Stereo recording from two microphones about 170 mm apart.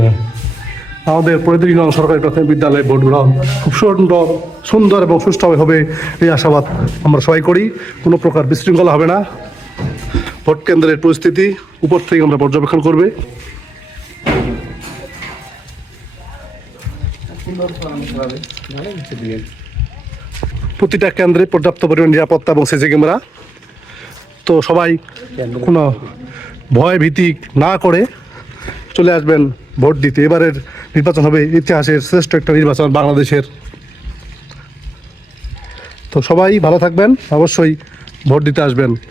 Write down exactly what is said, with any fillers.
আমাদের পঁয়ত্রিশ নং সরকারি প্রাথমিক বিদ্যালয় ভোট গ্রহণ খুব সুন্দর সুন্দর এবং সুষ্ঠুভাবে হবে এই আশাবাদ আমরা সবাই করি। কোনো প্রকার বিশৃঙ্খলা হবে না। ভোট কেন্দ্রের পরিস্থিতি উপর থেকে আমরা পর্যবেক্ষণ করবে। প্রতিটা কেন্দ্রে পর্যাপ্ত পরিমাণ নিরাপত্তা এবং সিসি ক্যামেরা, তো সবাই কোনো ভয় ভীতি না করে চলে আসবেন ভোট দিতে। এবারের নির্বাচন হবে ইতিহাসের শ্রেষ্ঠ একটা নির্বাচন বাংলাদেশের। তো সবাই ভালো থাকবেন, অবশ্যই ভোট দিতে আসবেন।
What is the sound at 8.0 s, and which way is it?
Speech, centre (ahead or behind).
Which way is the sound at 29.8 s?
15° left (ahead or behind).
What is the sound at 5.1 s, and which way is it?
A man's voice, 20° left (ahead or behind).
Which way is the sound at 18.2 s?
90° left.